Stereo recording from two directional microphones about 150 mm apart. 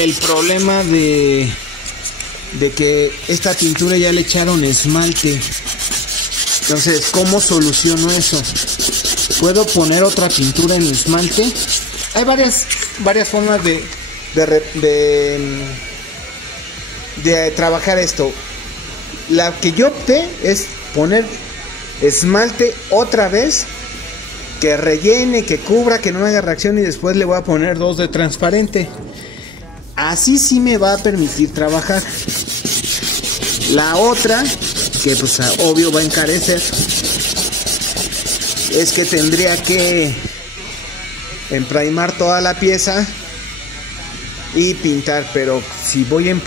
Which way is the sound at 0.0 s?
50° left (ahead or behind).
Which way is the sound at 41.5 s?
20° left (ahead or behind).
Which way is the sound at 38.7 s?
20° left (ahead or behind).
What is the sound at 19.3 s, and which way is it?
Speech, 20° left (ahead or behind).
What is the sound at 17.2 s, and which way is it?
Speech, 20° left (ahead or behind).